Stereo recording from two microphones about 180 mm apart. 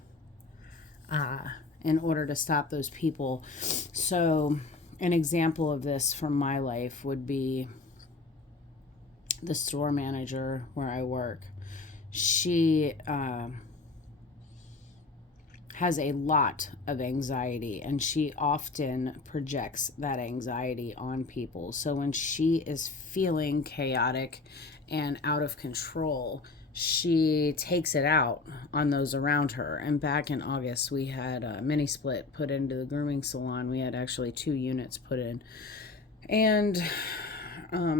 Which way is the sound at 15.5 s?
45° left (ahead or behind).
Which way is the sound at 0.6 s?
50° left (ahead or behind).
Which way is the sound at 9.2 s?
45° left (ahead or behind).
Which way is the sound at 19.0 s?
45° left (ahead or behind).